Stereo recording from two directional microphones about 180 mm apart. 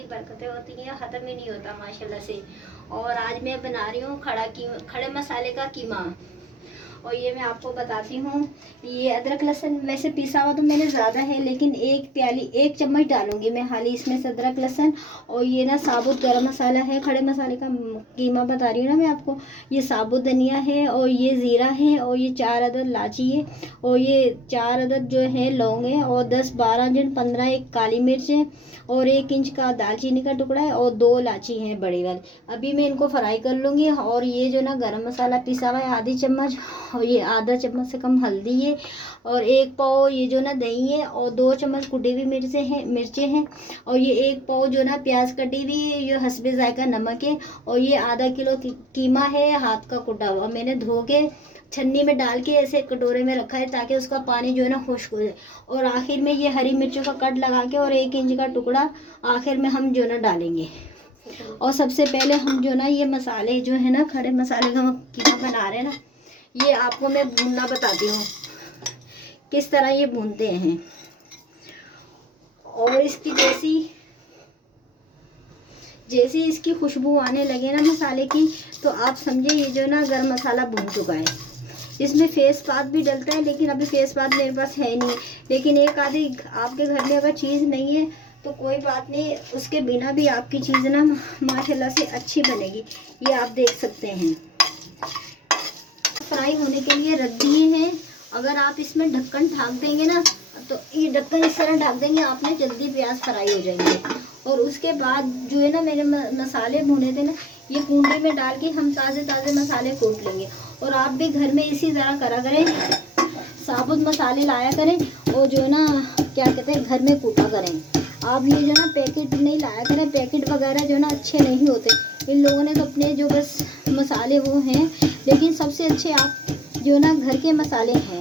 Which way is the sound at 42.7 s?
40° left (ahead or behind).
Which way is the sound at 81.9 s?
60° left (ahead or behind).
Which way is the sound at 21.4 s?
35° left (ahead or behind).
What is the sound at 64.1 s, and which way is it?
Speech, 60° left (ahead or behind).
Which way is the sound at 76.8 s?
55° left (ahead or behind).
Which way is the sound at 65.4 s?
45° left (ahead or behind).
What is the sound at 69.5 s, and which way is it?
Speech, 60° left (ahead or behind).